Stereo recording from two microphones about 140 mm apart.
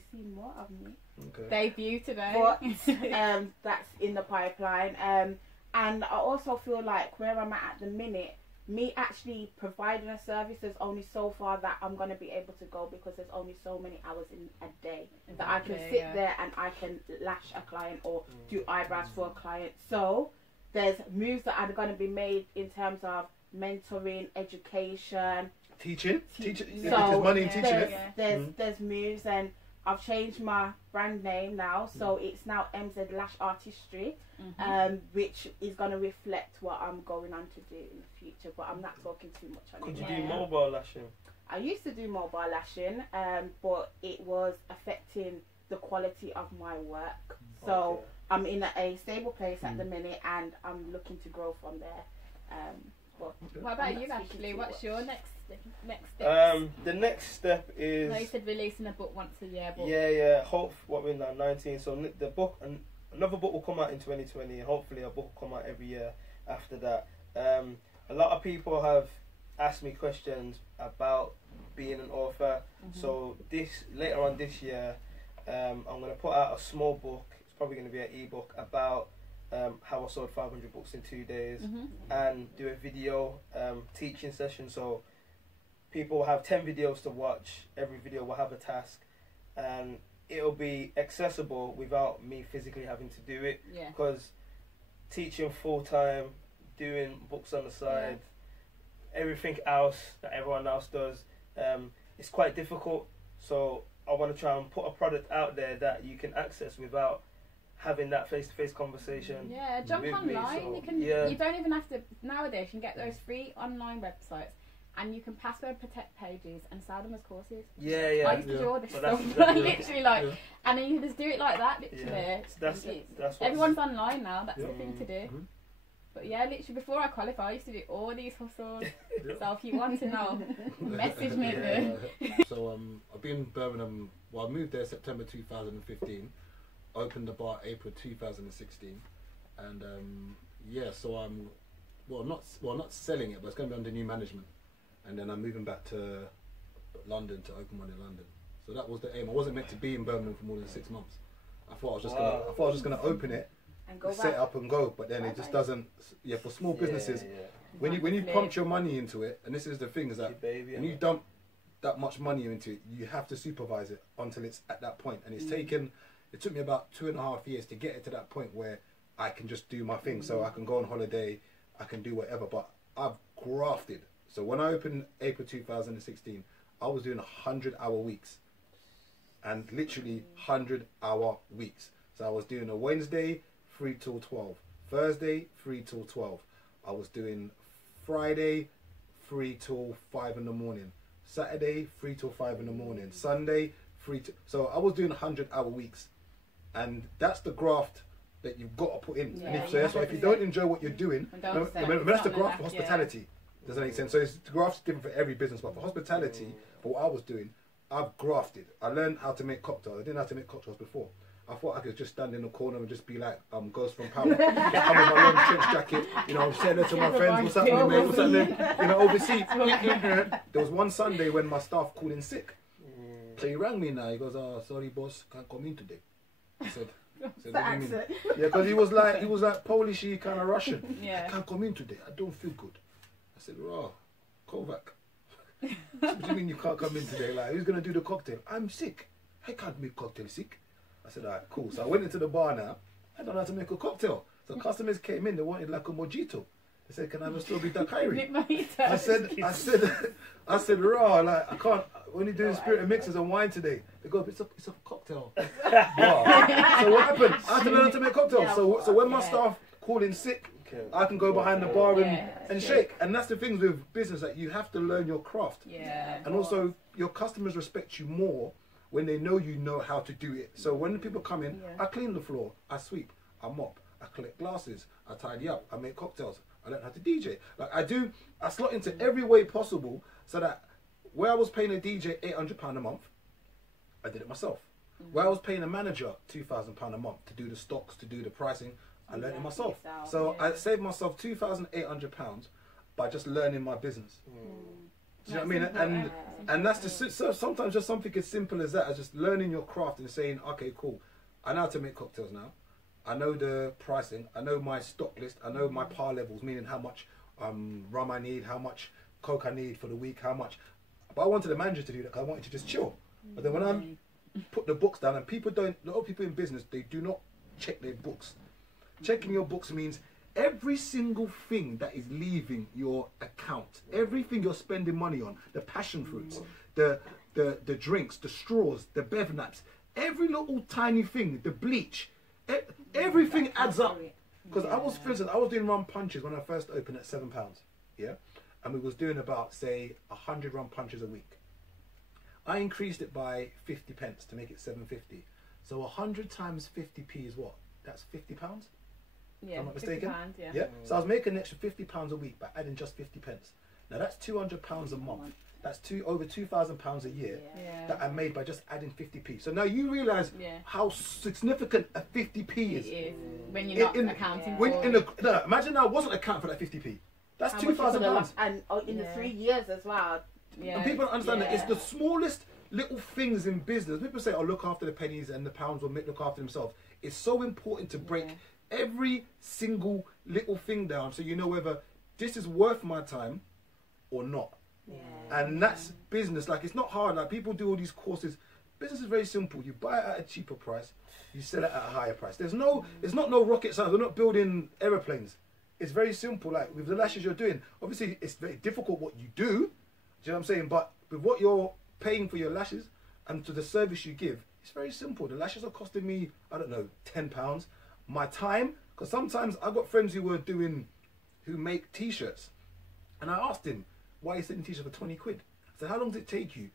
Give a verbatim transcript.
Seen more of me. Okay. Debut today. But um, that's in the pipeline. Um, and I also feel like where I'm at at the minute, me actually providing a service, there's only so far that I'm going to be able to go, because there's only so many hours in a day exactly, that I can sit yeah. there and I can lash a client or mm. do eyebrows mm. for a client. So there's moves that are going to be made in terms of mentoring, education, teaching. Te teaching. So there's money in yeah, teaching there's, it. There's mm. there's moves, and I've changed my brand name now, so mm. it's now M Z Lash Artistry, mm-hmm. um, which is going to reflect what I'm going on to do in the future, but I'm not talking too much on it. Could you do mobile lashing? I used to do mobile lashing, um, but it was affecting the quality of my work. So okay. I'm in a, a stable place mm. at the minute, and I'm looking to grow from there. Um, but what about you, Ashley? What's your next next step? Um, the next step is. No, you said releasing a book once a year. But yeah, yeah. Hope what we're in now nineteen. So the book, and another book will come out in twenty twenty. And hopefully, a book will come out every year after that. Um, a lot of people have asked me questions about being an author. Mm-hmm. So this later on this year, um, I'm going to put out a small book. It's probably going to be an ebook about. Um, how I sold five hundred books in two days, mm-hmm. and do a video um, teaching session. So people will have ten videos to watch. Every video will have a task, and it'll be accessible without me physically having to do it. Yeah. Because teaching full time, doing books on the side, yeah. everything else that everyone else does, um, it's quite difficult. So I want to try and put a product out there that you can access without having that face-to-face conversation. Yeah, jump online. Me, so, you can. Yeah. You don't even have to. Nowadays, you can get those free online websites, and you can password protect pages and sell them as courses. Yeah, yeah. I used to yeah. do all this well, stuff, that's, literally like, yeah. and then you can just do it like that, literally. Yeah. That's, that's everyone's online now. That's yeah. the thing to do. Mm-hmm. But yeah, literally before I qualified, I used to do all these hustles. yeah. So if you want to know, message me. Yeah. So um, I've been in Birmingham. Well, I moved there September two thousand fifteen. Opened the bar April two thousand sixteen, and um, yeah, so I'm well not well not selling it, but it's going to be under new management, and then I'm moving back to London to open one in London. So that was the aim. I wasn't meant to be in Birmingham for more than six months. I thought I was just wow. gonna I thought I was just gonna open it, and go set back. up and go, but then it just doesn't. Yeah, for small businesses, yeah, yeah. when you when you pump your money into it, and this is the thing is that baby, when you dump that much money into it, you have to supervise it until it's at that point, and it's mm. taken. It took me about two and a half years to get it to that point where I can just do my thing. Mm-hmm. So I can go on holiday, I can do whatever. But I've grafted. So when I opened April two thousand sixteen, I was doing one hundred hour weeks. And literally one hundred hour weeks. So I was doing a Wednesday, three till twelve. Thursday, three till twelve. I was doing Friday, three till five in the morning. Saturday, three till five in the morning. Sunday, three till... So I was doing one hundred hour weeks. And that's the graft that you've got to put in. Yeah, and if, so that's why if you don't enjoy what you're doing, no, remember, that's the graft for hospitality. Yeah. Does that make sense? So it's, the graft's different for every business, but for hospitality, for what I was doing, I've grafted. I learned how to make cocktails. I didn't know how to make cocktails before. I thought I could just stand in the corner and just be like um, Ghost from Power. Come with my long trench jacket, you know, saying it to my friends, what's happening, mate, what's happening? You know, overseas. There was one Sunday when my staff called in sick. So he rang me now, he goes, oh, sorry boss, can't come in today. said, said, what do you mean? Yeah, because he was like, he was like Polishy kind of Russian. Yeah. I can't come in today. I don't feel good. I said, oh, Kovac. What do you mean you can't come in today? Like, who's going to do the cocktail? I'm sick. I can't make cocktail sick. I said, all right, cool. So I went into the bar now. I don't know how to make a cocktail. So customers came in, they wanted like a mojito. They said, can I have a strawberry daiquiri? I said, I said, I said, raw, like, I can't, when you do spirit and mixers and wine today, they go, it's a, it's a cocktail. Wow. So what happened? I had to learn how to make cocktails. Yeah, so, so when my staff call in sick, okay, I can go behind the bar and, yeah, and shake. And that's the things with business, that you have to learn your craft. Yeah. And also, your customers respect you more when they know you know how to do it. So when people come in, yeah, I clean the floor, I sweep, I mop, I collect glasses, I tidy up, I make cocktails. I learned how to D J. Like I do, I slot into every way possible so that where I was paying a D J eight hundred pounds a month, I did it myself. Mm-hmm. Where I was paying a manager two thousand pounds a month to do the stocks, to do the pricing, I learned yeah, it myself. Out, so yeah, I saved myself two thousand eight hundred pounds by just learning my business. Mm. Do you know what I mean? Simple, and yeah, and that's the, so sometimes just something as simple as that, as just learning your craft and saying, okay, cool, I know how to make cocktails now. I know the pricing, I know my stock list, I know my par levels, meaning how much um, rum I need, how much coke I need for the week, how much. But I wanted the manager to do that because I wanted to just chill. But then when I put the books down, and people don't, a lot of people in business, they do not check their books. Checking your books means every single thing that is leaving your account, everything you're spending money on, the passion fruits, the, the, the drinks, the straws, the bev naps, every little tiny thing, the bleach, everything adds up. Because yeah, I was, for instance, I was doing rum punches when I first opened at seven pounds, yeah, and we was doing about say a hundred rum punches a week. I increased it by fifty pence to make it seven fifty. So a hundred times fifty p is what? That's fifty pounds. Yeah, I'm not mistaken. Pounds, yeah. yeah. So I was making an extra fifty pounds a week by adding just fifty pence. Now that's two hundred pounds a month. That's two over two thousand pounds a year yeah, that I made by just adding fifty p. So now you realise yeah, how significant a fifty p is. It is. When you're not in, accounting when, for in a, no, imagine now I wasn't accounting for that fifty p. That's two thousand pounds. And oh, in yeah, the three years as well. Yeah. And people don't understand yeah, that it's the smallest little things in business. People say, oh, look after the pennies and the pounds will look after themselves. It's so important to break yeah, every single little thing down so you know whether this is worth my time or not. Yeah. And that's business. Like, it's not hard. Like, people do all these courses. Business is very simple. You buy it at a cheaper price, you sell it at a higher price. There's no, mm. it's not no rocket science. We're not building aeroplanes. It's very simple. Like with the lashes you're doing, obviously it's very difficult what you do. Do you know what I'm saying? But with what you're paying for your lashes and to the service you give, it's very simple. The lashes are costing me, I don't know, ten pounds. My time, because sometimes I've got friends who were doing, who make t-shirts, and I asked him, why are you selling t-shirts for twenty quid? I said, how long does it take you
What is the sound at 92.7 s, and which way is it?
Speech, 5° right (ahead or behind).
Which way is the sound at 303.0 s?
5° left (ahead or behind).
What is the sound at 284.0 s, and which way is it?
Speech, 5° left (ahead or behind).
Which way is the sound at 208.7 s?
5° left (ahead or behind).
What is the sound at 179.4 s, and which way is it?
Speech, 5° left (ahead or behind).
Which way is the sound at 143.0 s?
5° left (ahead or behind).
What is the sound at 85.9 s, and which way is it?
Speech, 10° right (ahead or behind).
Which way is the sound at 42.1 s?
20° right (ahead or behind).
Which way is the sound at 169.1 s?
5° left (ahead or behind).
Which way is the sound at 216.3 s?
5° left (ahead or behind).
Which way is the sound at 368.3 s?
20° right (ahead or behind).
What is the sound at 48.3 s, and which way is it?
A woman's voice, 20° right (ahead or behind).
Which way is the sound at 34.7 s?
20° right (ahead or behind).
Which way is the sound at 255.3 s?
10° right (ahead or behind).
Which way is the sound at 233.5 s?
10° left (ahead or behind).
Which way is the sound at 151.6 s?
5° left (ahead or behind).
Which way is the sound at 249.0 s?
Centre (ahead or behind).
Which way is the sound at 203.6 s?
Centre (ahead or behind).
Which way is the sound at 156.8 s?
Centre (ahead or behind).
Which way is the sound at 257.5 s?
5° left (ahead or behind).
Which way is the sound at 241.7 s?
5° left (ahead or behind).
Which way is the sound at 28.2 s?
20° right (ahead or behind).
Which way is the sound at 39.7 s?
15° right (ahead or behind).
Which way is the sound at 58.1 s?
15° left (ahead or behind).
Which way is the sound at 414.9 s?
Centre (ahead or behind).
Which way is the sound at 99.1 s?
5° right (ahead or behind).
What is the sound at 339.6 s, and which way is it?
Speech, 5° left (ahead or behind).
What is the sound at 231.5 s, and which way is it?
Speech, 5° left (ahead or behind).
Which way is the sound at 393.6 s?
5° left (ahead or behind).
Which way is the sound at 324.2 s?
Centre (ahead or behind).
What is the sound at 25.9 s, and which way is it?
Speech, 5° left (ahead or behind).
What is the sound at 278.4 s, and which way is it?
Speech, centre (ahead or behind).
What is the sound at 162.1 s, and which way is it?
Speech, 5° left (ahead or behind).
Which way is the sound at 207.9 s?
5° left (ahead or behind).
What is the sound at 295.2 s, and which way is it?
Speech, 5° left (ahead or behind).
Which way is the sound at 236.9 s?
5° left (ahead or behind).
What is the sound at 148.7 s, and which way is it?
Speech, 5° left (ahead or behind).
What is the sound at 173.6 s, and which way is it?
Speech, 5° left (ahead or behind).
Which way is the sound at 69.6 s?
10° right (ahead or behind).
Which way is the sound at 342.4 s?
5° left (ahead or behind).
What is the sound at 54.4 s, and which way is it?
Speech, 5° left (ahead or behind).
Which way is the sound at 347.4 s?
5° left (ahead or behind).